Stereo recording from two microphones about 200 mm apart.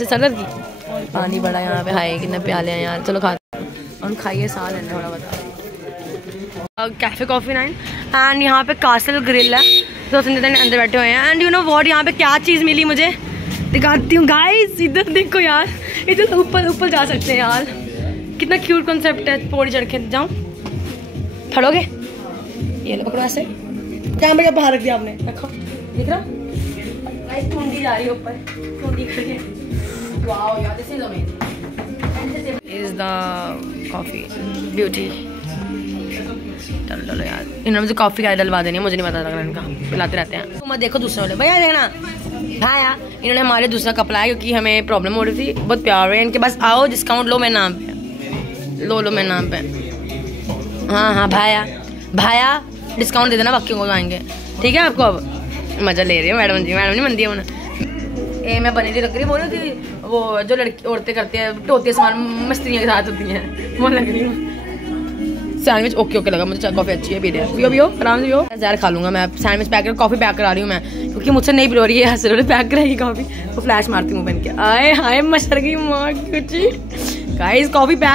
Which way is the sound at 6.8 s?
Centre (ahead or behind).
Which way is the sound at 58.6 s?
Centre (ahead or behind).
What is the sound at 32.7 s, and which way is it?
Speech, 10° right (ahead or behind).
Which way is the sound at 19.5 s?
Centre (ahead or behind).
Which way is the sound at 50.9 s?
Centre (ahead or behind).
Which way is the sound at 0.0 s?
5° left (ahead or behind).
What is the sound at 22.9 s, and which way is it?
A woman's voice, 45° right (ahead or behind).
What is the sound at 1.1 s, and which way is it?
Speech, 15° left (ahead or behind).